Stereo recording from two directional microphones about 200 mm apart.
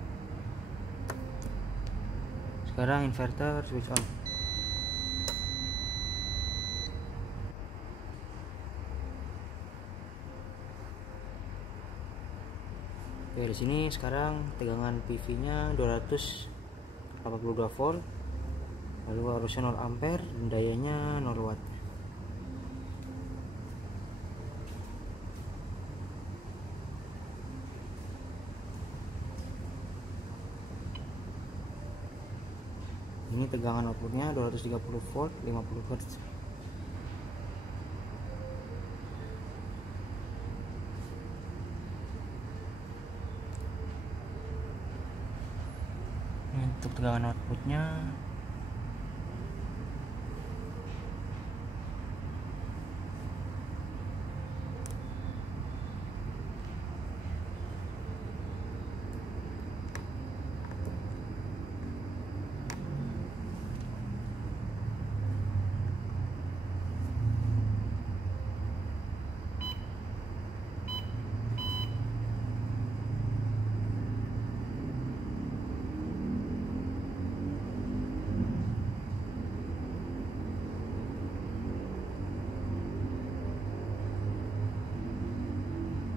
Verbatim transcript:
Sekarang inverter switch on. Oke, di sini sekarang tegangan P V-nya dua ratus delapan puluh dua volt, lalu arusnya nol ampere dan dayanya nol watt. Ini tegangan outputnya dua ratus tiga puluh volt, lima puluh hertz. Untuk tegangan outputnya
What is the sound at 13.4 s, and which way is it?
Speech, 25° left (ahead or behind).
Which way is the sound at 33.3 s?
20° left (ahead or behind).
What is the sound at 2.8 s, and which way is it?
Speech, centre (ahead or behind).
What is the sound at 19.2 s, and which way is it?
Speech, 25° left (ahead or behind).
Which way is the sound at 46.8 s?
5° left (ahead or behind).